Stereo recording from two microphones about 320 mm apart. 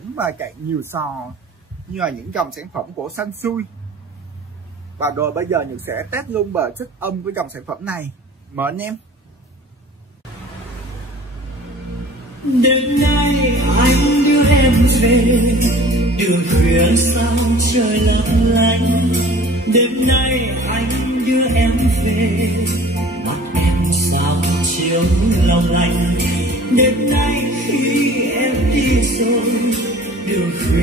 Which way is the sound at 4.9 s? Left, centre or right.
Centre.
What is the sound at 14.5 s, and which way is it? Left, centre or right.
Music, right.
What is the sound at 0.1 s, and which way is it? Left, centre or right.
A man's voice, centre.